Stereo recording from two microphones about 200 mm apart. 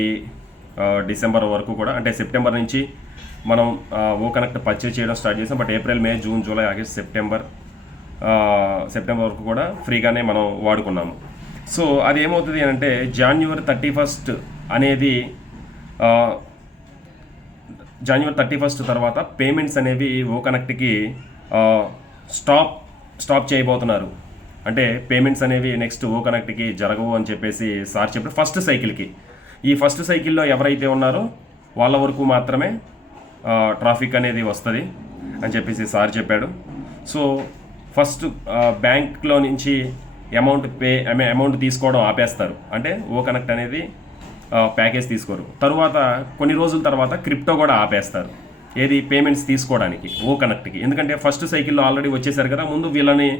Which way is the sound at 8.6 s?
5° right (ahead or behind).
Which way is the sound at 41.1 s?
10° right (ahead or behind).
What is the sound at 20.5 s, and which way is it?
Speech, 65° left (ahead or behind).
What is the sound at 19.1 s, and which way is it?
Speech, 10° right (ahead or behind).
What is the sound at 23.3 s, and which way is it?
Speech, 10° right (ahead or behind).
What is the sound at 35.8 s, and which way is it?
Speech, 5° right (ahead or behind).